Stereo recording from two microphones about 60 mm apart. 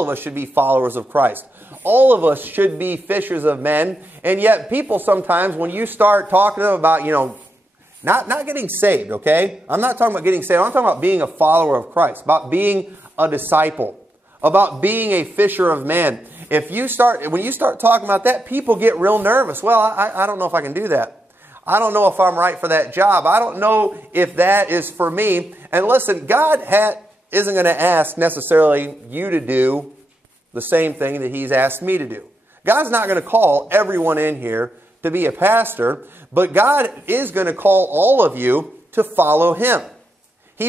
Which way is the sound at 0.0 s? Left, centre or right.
Right.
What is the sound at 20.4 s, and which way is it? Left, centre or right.
A man's voice, right.